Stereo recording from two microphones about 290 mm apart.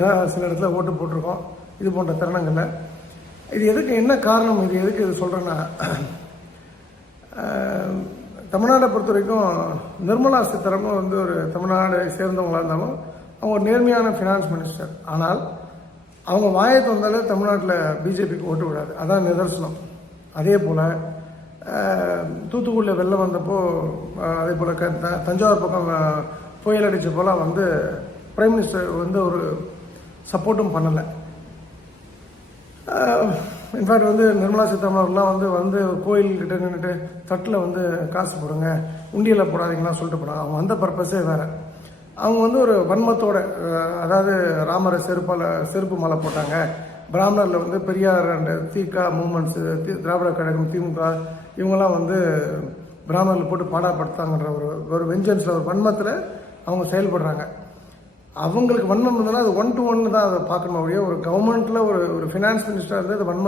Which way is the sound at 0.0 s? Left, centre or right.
Centre.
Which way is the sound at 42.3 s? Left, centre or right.
Centre.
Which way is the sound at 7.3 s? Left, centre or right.
Centre.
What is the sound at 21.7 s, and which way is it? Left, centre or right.
A man's voice, centre.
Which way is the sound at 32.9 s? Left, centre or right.
Centre.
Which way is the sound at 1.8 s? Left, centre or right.
Centre.